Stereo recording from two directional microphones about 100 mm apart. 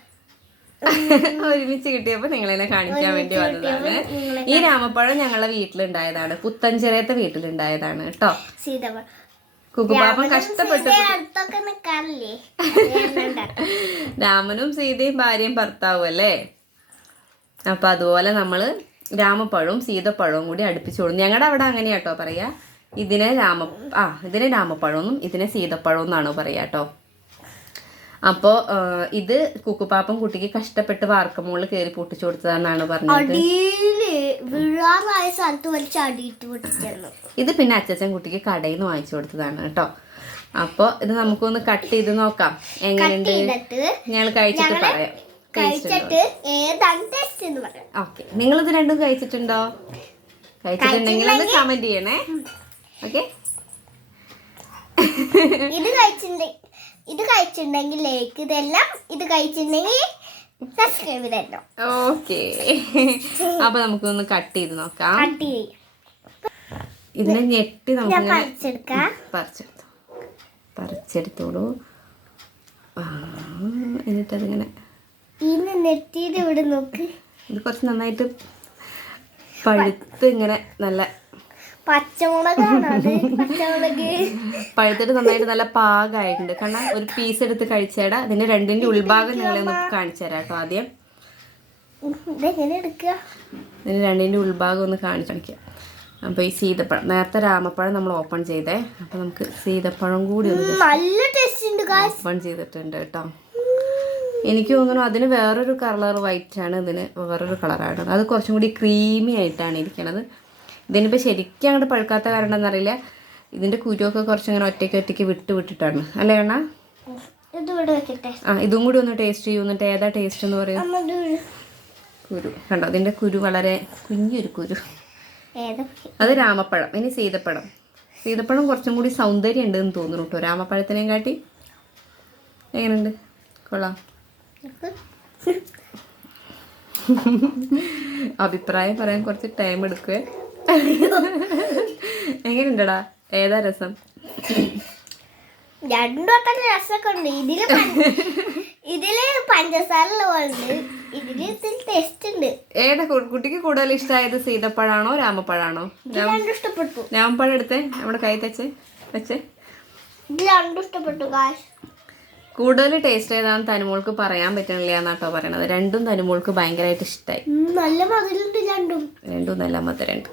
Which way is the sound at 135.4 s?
20° right (ahead or behind).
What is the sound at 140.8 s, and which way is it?
Giggle, 20° right (ahead or behind).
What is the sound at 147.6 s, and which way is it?
A woman's voice, 35° right (ahead or behind).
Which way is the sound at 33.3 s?
15° right (ahead or behind).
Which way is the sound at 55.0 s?
35° right (ahead or behind).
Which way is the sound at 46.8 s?
20° right (ahead or behind).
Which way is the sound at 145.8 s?
15° right (ahead or behind).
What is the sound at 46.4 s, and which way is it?
A woman's voice, 40° right (ahead or behind).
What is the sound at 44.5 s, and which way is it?
A child's voice, 15° right (ahead or behind).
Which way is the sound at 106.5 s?
35° right (ahead or behind).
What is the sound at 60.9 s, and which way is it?
A woman's voice, 35° right (ahead or behind).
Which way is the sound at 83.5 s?
40° right (ahead or behind).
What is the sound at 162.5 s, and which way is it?
A woman's voice, 30° right (ahead or behind).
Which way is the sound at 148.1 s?
20° right (ahead or behind).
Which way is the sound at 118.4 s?
35° right (ahead or behind).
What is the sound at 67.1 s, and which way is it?
A woman's voice, 40° right (ahead or behind).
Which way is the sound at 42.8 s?
35° right (ahead or behind).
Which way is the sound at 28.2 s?
35° right (ahead or behind).